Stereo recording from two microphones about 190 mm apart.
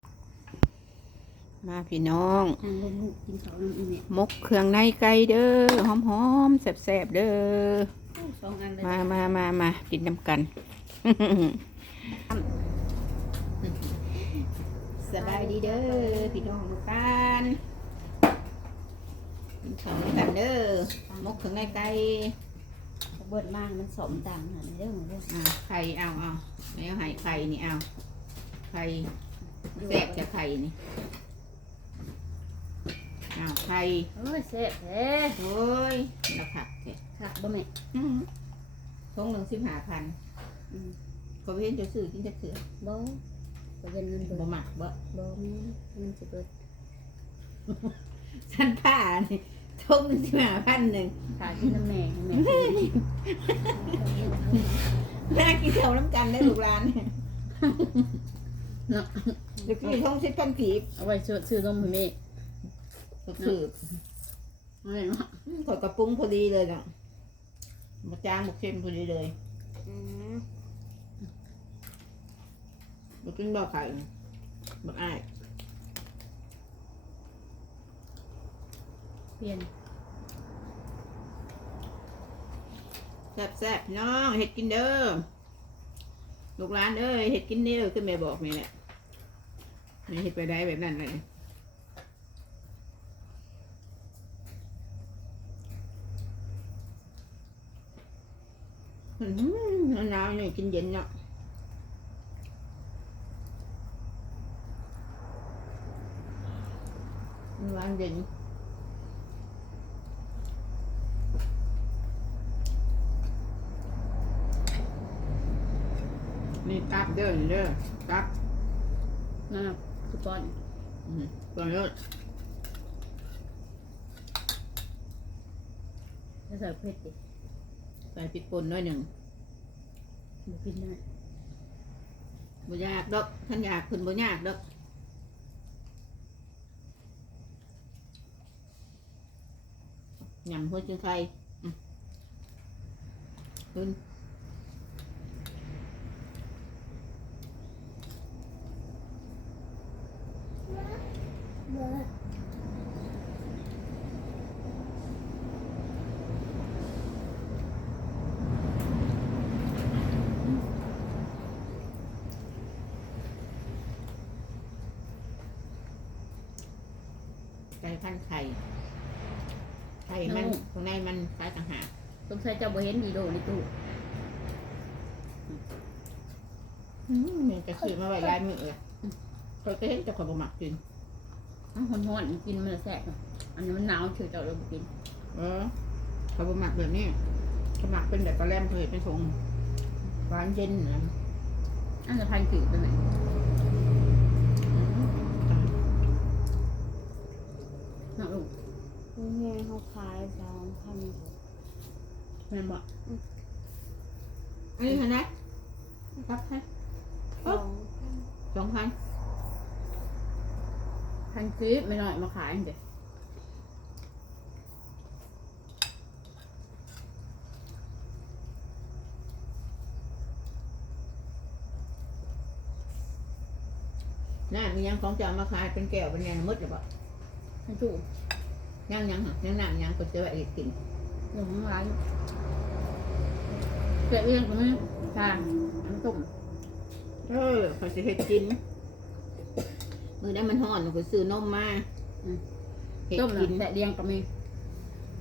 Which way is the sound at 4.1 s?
10° left (ahead or behind).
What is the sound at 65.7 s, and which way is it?
A woman's voice, 35° right (ahead or behind).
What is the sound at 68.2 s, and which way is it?
Speech, 35° right (ahead or behind).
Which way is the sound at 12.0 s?
Centre (ahead or behind).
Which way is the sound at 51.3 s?
20° right (ahead or behind).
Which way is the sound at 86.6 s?
35° right (ahead or behind).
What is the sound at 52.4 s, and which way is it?
A woman's voice, 30° right (ahead or behind).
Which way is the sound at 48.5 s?
35° right (ahead or behind).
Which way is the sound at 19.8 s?
35° right (ahead or behind).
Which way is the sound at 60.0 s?
35° right (ahead or behind).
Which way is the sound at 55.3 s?
35° right (ahead or behind).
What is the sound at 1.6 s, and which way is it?
A woman's voice, 5° left (ahead or behind).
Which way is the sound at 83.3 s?
30° right (ahead or behind).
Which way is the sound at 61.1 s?
20° right (ahead or behind).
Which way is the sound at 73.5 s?
35° right (ahead or behind).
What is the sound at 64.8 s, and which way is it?
A woman's voice, 15° right (ahead or behind).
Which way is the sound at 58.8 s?
15° right (ahead or behind).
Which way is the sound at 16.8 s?
40° right (ahead or behind).